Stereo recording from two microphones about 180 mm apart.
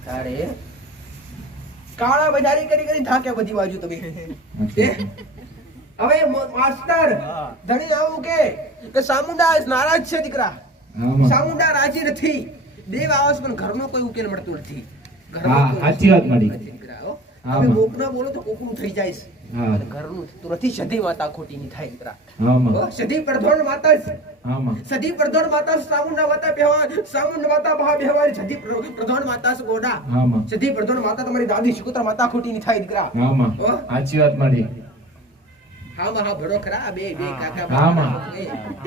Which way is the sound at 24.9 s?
75° left (ahead or behind).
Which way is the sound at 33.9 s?
65° right (ahead or behind).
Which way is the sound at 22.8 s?
80° left.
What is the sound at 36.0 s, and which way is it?
Speech, 75° left (ahead or behind).